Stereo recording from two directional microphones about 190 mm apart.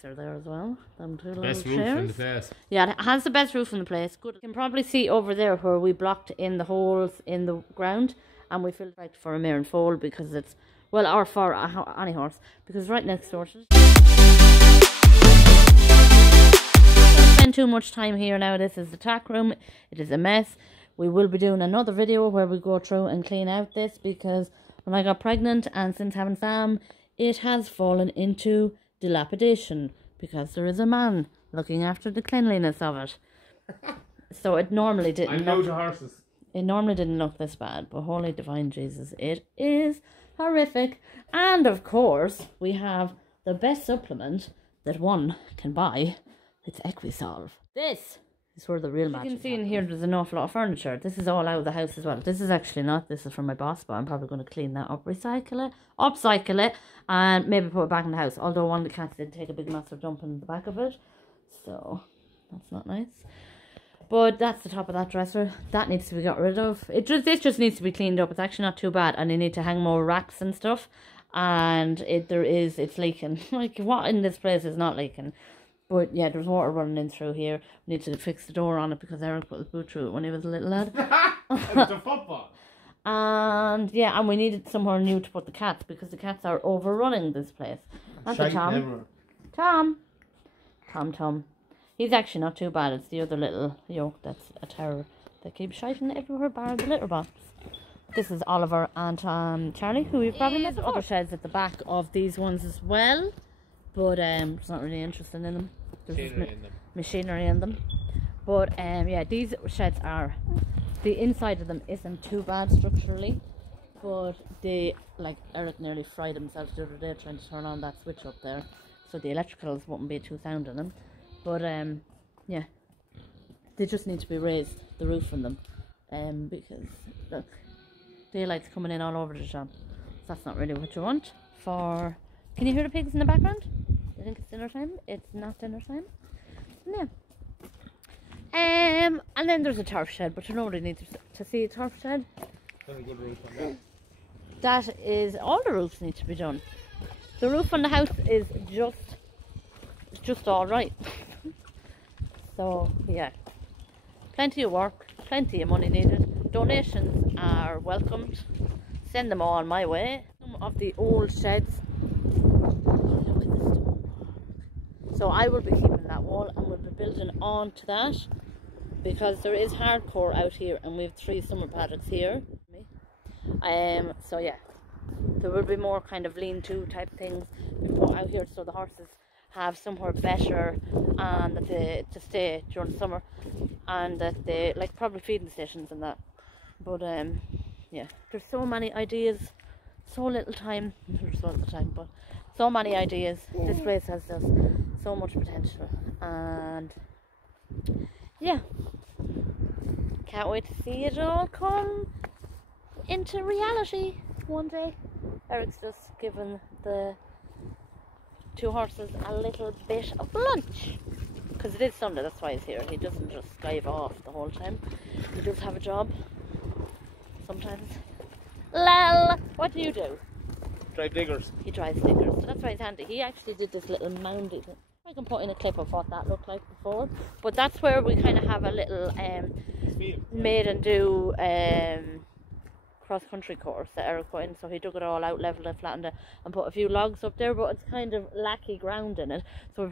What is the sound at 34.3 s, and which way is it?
A woman's voice, centre (ahead or behind).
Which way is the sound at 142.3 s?
Centre (ahead or behind).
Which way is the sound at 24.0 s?
20° right (ahead or behind).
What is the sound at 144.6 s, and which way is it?
Speech, 15° right (ahead or behind).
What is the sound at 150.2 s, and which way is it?
Speech, 5° left (ahead or behind).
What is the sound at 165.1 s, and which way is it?
Speech, 20° left (ahead or behind).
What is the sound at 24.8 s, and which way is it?
A woman's voice, 10° right (ahead or behind).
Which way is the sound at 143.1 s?
65° left (ahead or behind).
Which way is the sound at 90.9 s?
10° right (ahead or behind).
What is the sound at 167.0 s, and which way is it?
Speech, 25° left (ahead or behind).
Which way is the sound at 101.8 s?
35° left (ahead or behind).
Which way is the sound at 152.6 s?
15° left (ahead or behind).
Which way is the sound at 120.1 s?
5° left (ahead or behind).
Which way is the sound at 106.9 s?
5° left (ahead or behind).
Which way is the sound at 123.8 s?
15° left (ahead or behind).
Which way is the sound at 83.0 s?
10° left (ahead or behind).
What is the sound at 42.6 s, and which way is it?
Speech, 30° left (ahead or behind).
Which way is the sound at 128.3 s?
5° left (ahead or behind).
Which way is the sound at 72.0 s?
5° left (ahead or behind).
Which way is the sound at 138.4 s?
5° left (ahead or behind).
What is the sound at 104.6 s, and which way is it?
A woman's voice, 10° left (ahead or behind).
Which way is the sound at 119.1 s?
Centre (ahead or behind).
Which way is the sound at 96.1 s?
Centre (ahead or behind).